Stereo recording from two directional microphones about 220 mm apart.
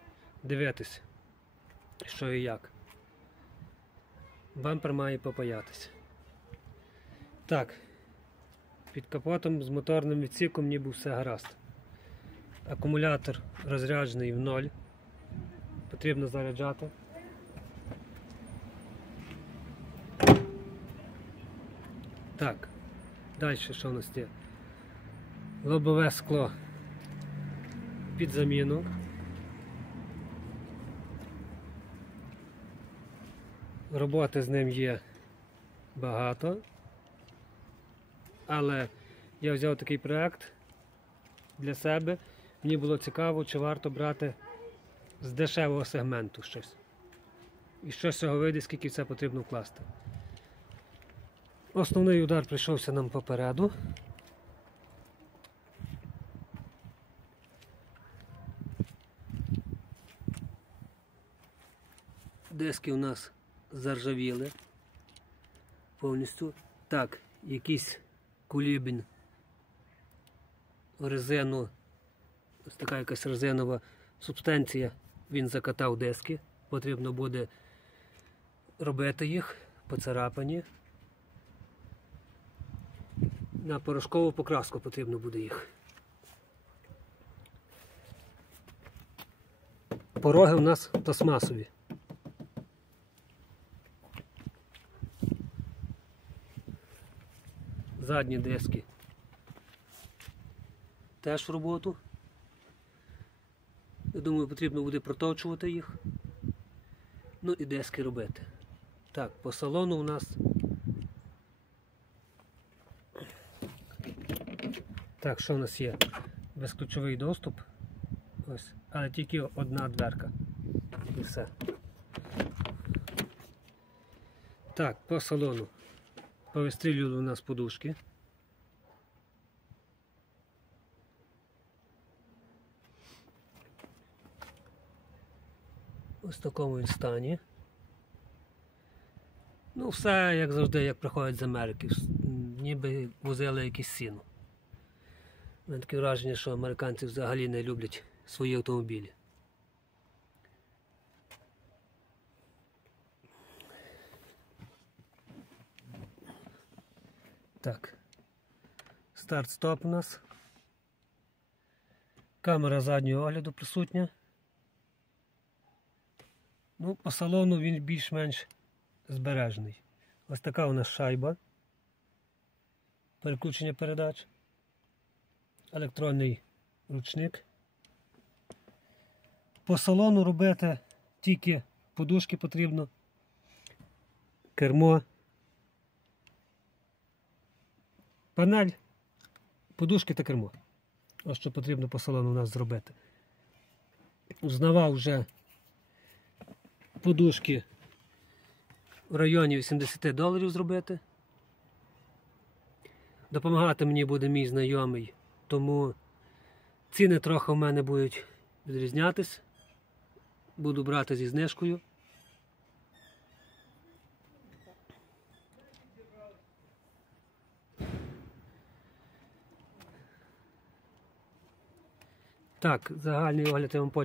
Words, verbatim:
дивитись, що і як. Бампер має попаятися. Так, під капотом з моторним відсіком ніби все гаразд. Акумулятор розряджений в ноль. Потрібно заряджати. Так, далі що в нас є? Лобове скло під заміну. Роботи з ним є багато, але я взяв такий проект для себе. Мені було цікаво, чи варто брати з дешевого сегменту щось. І що з цього вийде, скільки в це потрібно вкласти. Основний удар прийшовся нам попереду. Диски у нас заржавіли повністю. Так, якийсь кулібін, резину, ось така якась резинова субстанція, він закатав диски. Потрібно буде робити їх, поцарапані. На порошкову покраску потрібно буде їх. Пороги у нас пластмасові. Задні диски теж в роботу. Я думаю, потрібно буде проточувати їх. Ну і диски робити. Так, по салону у нас... Так, що у нас є? Безключовий доступ. Ось. Але тільки одна дверка. І все. Так, по салону. Повистрілювали у нас подушки. Ось в такому він стані. Ну, все, як завжди, як приходять з Америки. Ніби возили якийсь сіно. У мене таке враження, що американці взагалі не люблять свої автомобілі. Так, старт-стоп у нас. Камера заднього огляду присутня. Ну, по салону він більш-менш збережений. Ось така у нас шайба. Переключення передач. Електронний ручник. По салону робити тільки подушки потрібно. Кермо. Панель, подушки та кермо. Ось що потрібно по салону у нас зробити. Узнавав вже подушки в районі вісімдесят доларів зробити. Допомагати мені буде мій знайомий, тому ціни трохи в мене будуть відрізнятись. Буду брати зі знижкою. Так, загальний огляд я вам потім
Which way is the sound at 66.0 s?
10° left (ahead or behind).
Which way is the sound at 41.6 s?
5° left (ahead or behind).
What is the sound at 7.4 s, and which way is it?
Speech, centre (ahead or behind).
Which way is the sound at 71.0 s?
5° left (ahead or behind).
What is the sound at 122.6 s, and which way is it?
Power windows, 25° left (ahead or behind).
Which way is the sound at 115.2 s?
15° left (ahead or behind).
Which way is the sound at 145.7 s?
5° left (ahead or behind).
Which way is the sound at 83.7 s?
10° left (ahead or behind).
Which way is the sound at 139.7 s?
Centre (ahead or behind).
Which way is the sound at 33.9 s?
5° left (ahead or behind).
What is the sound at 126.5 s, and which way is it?
Speech, centre (ahead or behind).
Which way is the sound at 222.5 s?
5° left (ahead or behind).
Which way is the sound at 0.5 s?
Centre (ahead or behind).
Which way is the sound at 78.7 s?
5° left (ahead or behind).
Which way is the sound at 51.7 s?
5° left (ahead or behind).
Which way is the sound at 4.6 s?
5° left (ahead or behind).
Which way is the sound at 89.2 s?
20° left (ahead or behind).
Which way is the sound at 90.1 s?
15° left (ahead or behind).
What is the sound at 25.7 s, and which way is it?
Speech, 5° left (ahead or behind).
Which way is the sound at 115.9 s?
Centre (ahead or behind).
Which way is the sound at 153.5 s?
10° left (ahead or behind).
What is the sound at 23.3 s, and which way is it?
Speech, 5° left (ahead or behind).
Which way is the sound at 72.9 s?
5° left (ahead or behind).